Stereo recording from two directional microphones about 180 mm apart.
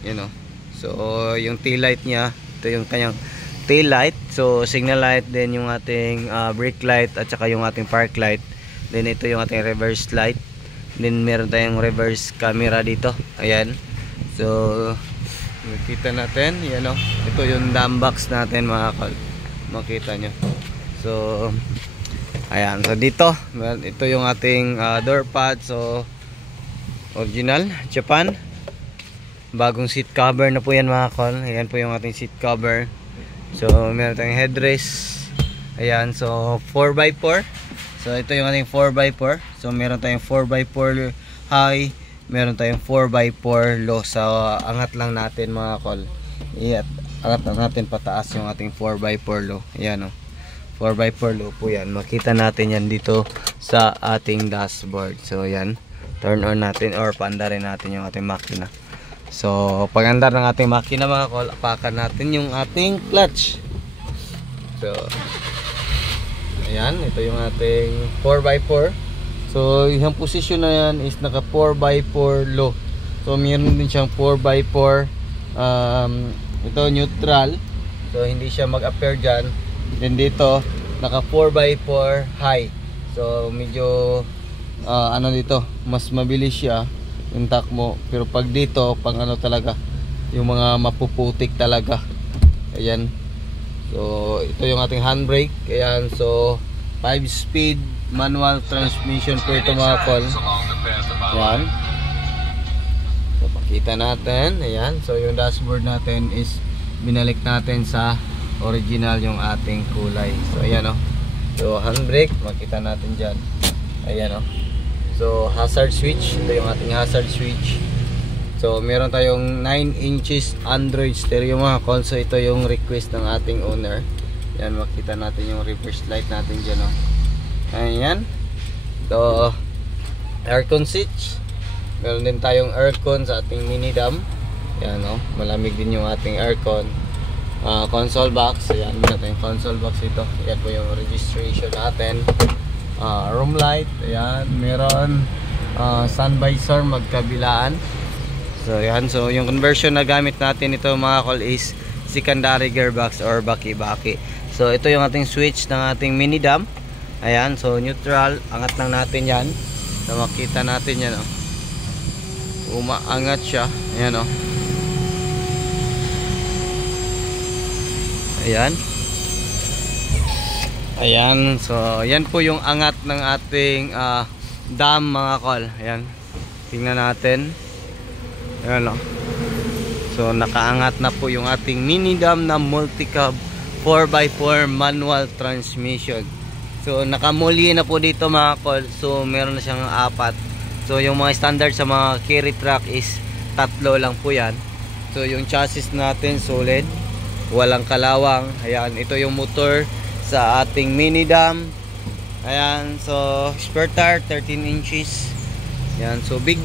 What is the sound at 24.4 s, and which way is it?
Speech, 10° right (ahead or behind).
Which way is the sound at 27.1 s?
Centre (ahead or behind).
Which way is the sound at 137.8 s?
5° right (ahead or behind).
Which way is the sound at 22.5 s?
20° right (ahead or behind).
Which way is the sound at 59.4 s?
20° right (ahead or behind).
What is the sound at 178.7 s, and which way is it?
Speech, centre (ahead or behind).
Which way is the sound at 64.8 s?
Centre (ahead or behind).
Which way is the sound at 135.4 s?
5° right (ahead or behind).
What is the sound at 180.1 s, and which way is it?
Speech, 5° left (ahead or behind).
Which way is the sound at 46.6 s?
25° left (ahead or behind).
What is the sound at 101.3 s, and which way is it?
Speech, 15° right (ahead or behind).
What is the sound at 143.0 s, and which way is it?
Speech, 10° right (ahead or behind).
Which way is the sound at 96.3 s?
5° right (ahead or behind).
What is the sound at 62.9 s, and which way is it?
Speech, 15° right (ahead or behind).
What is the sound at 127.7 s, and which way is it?
Speech, 5° left (ahead or behind).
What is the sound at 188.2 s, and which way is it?
Speech, 10° right (ahead or behind).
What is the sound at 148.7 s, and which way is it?
Speech, 5° right (ahead or behind).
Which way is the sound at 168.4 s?
5° right (ahead or behind).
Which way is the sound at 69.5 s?
10° right (ahead or behind).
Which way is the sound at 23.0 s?
15° right (ahead or behind).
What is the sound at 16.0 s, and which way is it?
Speech, centre (ahead or behind).